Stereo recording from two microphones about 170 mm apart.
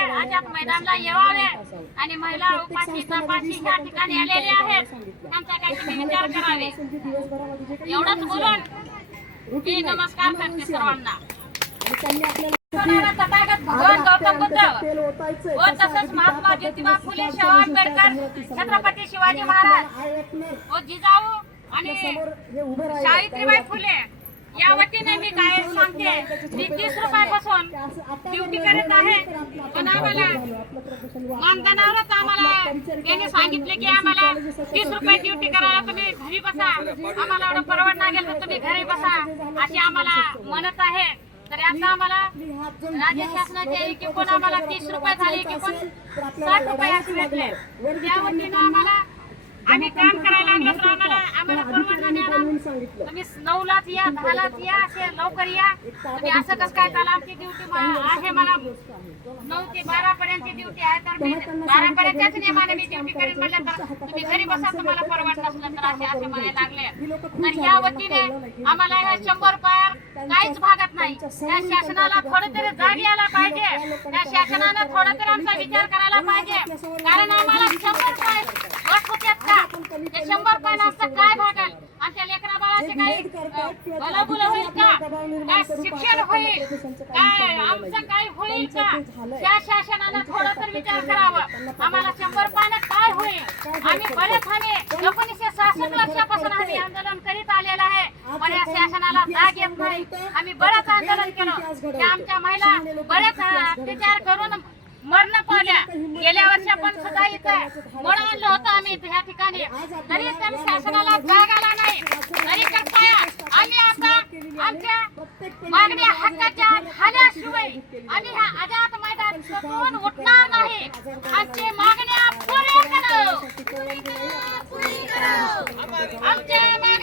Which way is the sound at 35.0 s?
35° right (ahead or behind).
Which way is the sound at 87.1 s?
45° right (ahead or behind).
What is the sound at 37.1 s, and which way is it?
Speech, 20° right (ahead or behind).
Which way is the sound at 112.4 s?
90° right.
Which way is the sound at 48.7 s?
50° left (ahead or behind).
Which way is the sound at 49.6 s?
60° right (ahead or behind).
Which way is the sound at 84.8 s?
40° right (ahead or behind).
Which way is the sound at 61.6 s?
60° right (ahead or behind).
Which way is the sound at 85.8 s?
60° right (ahead or behind).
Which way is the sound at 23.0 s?
60° right (ahead or behind).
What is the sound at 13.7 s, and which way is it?
A woman's voice, 25° right (ahead or behind).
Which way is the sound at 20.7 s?
30° right (ahead or behind).